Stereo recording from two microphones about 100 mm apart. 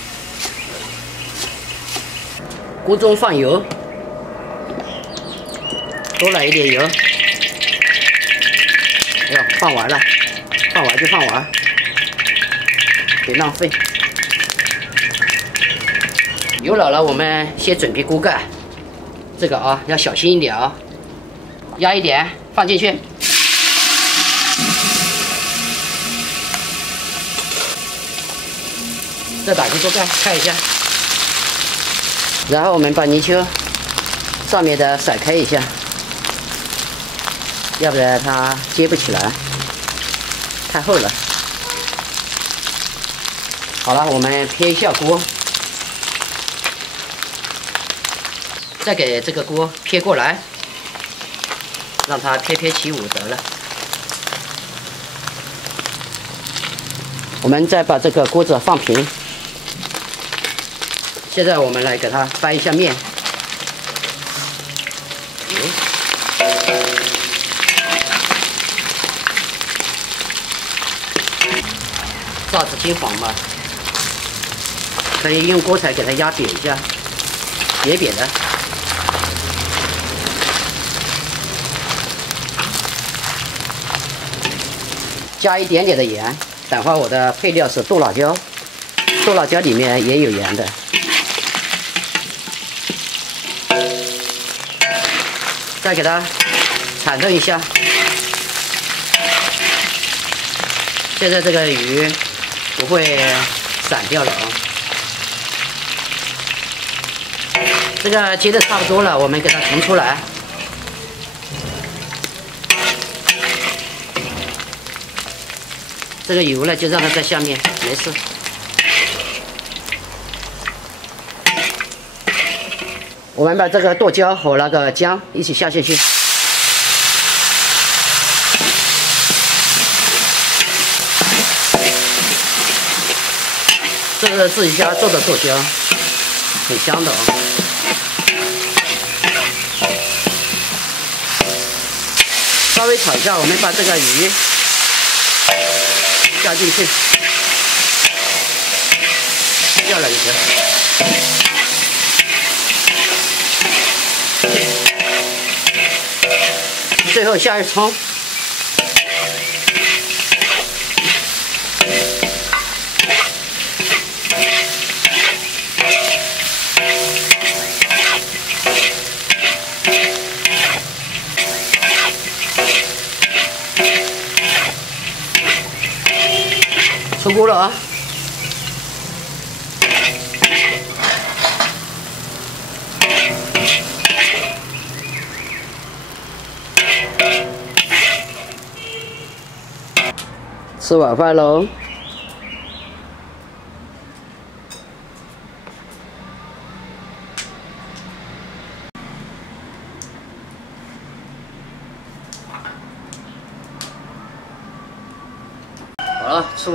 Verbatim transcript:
锅中放油，多来一点油。哎呦，放完了，放完就放完，别浪费。油老了，我们先准备锅盖，这个啊要小心一点啊，压一点放进去。 再打开锅盖看一下，然后我们把泥鳅上面的甩开一下，要不然它接不起来，太厚了。好了，我们撇一下锅，再给这个锅撇过来，让它翩翩起舞得了。我们再把这个锅子放平。 现在我们来给它翻一下面，炸至金黄嘛，可以用锅铲给它压扁一下，扁扁的。加一点点的盐，等会我的配料是剁辣椒，剁辣椒里面也有盐的。 再给它铲动一下。现在这个鱼不会散掉了啊。这个接的差不多了，我们给它盛出来。这个油呢，就让它在下面，没事。我们把这个剁椒和那个姜一起下进去，这是自己家做的剁椒，很香的哦。稍微炒一下，我们把这个鱼加进去，掉了一个。 最后下一葱，出锅了啊！吃晚饭喽！好了，吃。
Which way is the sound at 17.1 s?
20° right (ahead or behind).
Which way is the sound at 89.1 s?
10° right (ahead or behind).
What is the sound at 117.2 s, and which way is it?
Stir, 15° right (ahead or behind).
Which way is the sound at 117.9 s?
5° right (ahead or behind).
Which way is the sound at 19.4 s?
15° right (ahead or behind).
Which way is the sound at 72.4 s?
10° right (ahead or behind).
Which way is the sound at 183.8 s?
5° right (ahead or behind).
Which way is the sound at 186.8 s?
10° right (ahead or behind).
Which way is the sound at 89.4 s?
25° right (ahead or behind).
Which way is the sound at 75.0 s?
Centre (ahead or behind).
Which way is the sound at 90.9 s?
5° right (ahead or behind).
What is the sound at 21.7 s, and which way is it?
Speech, 10° right (ahead or behind).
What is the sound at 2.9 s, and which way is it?
Speech, 25° right (ahead or behind).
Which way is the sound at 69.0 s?
5° right (ahead or behind).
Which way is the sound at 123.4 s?
35° right (ahead or behind).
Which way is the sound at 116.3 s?
20° right (ahead or behind).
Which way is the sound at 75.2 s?
25° right (ahead or behind).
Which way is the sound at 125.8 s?
5° right (ahead or behind).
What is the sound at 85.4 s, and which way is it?
Speech, 30° right (ahead or behind).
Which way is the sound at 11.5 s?
5° right (ahead or behind).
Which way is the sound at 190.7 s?
5° left (ahead or behind).